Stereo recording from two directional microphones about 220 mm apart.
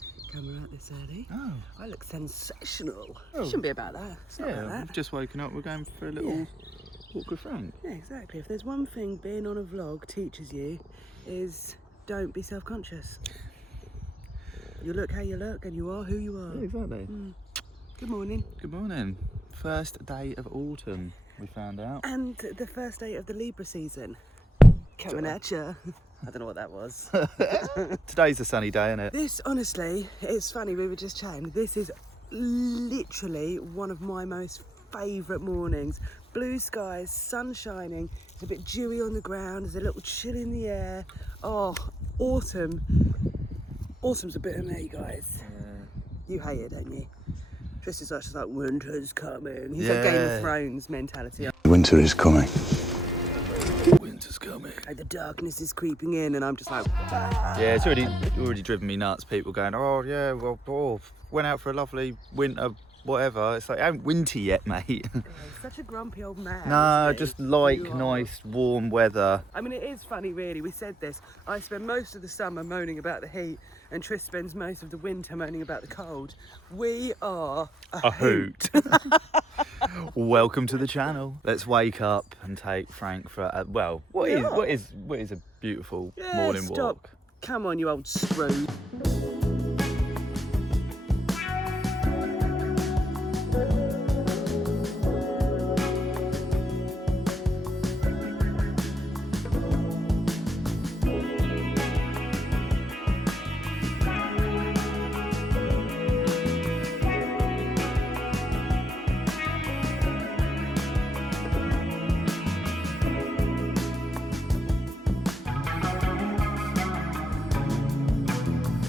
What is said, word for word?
Camera out this early. Oh. I look sensational. Oh. Shouldn't be about that. It's not yeah, about that. We've just woken up. We're going for a little yeah. walk with Frank. Yeah, exactly. If there's one thing being on a vlog teaches you, is don't be self-conscious. You look how you look and you are who you are. Yeah, exactly. Mm. Good morning. Good morning. First day of autumn, we found out. And the first day of the Libra season. Coming at you. I don't know what that was. Today's a sunny day, isn't it? This, honestly, it's funny, we were just chatting. This is literally one of my most favourite mornings. Blue skies, sun shining, it's a bit dewy on the ground, there's a little chill in the air. Oh, autumn. Autumn's a bit of me, guys. Yeah. You hate it, don't you? Just as much as like, winter's coming. He's yeah. got Game of Thrones mentality. Winter is coming. Winter's coming. And the darkness is creeping in, and I'm just like, ah. Yeah, it's already already driven me nuts. People going, oh yeah, well, oh, went out for a lovely winter, whatever. It's like, it ain't winter yet, mate. Yeah, such a grumpy old man. No, just like nice, warm weather. I mean, it is funny, really. We said this. I spend most of the summer moaning about the heat, and Tris spends most of the winter moaning about the cold. We are a, a hoot. hoot. Welcome to the channel. Let's wake up and take Frank for a, well, what is, what is what is a beautiful yeah, morning stop. walk. Come on, you old screw.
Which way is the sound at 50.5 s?
10° left (ahead or behind).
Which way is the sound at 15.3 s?
10° left (ahead or behind).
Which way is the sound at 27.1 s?
Centre (ahead or behind).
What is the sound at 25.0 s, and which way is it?
Speech, 10° left (ahead or behind).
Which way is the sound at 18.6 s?
Centre (ahead or behind).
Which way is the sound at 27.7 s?
15° left (ahead or behind).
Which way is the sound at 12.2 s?
10° left (ahead or behind).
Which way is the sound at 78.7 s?
15° left (ahead or behind).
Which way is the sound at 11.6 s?
10° left (ahead or behind).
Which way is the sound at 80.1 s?
Centre (ahead or behind).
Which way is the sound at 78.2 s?
Centre (ahead or behind).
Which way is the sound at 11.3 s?
10° left (ahead or behind).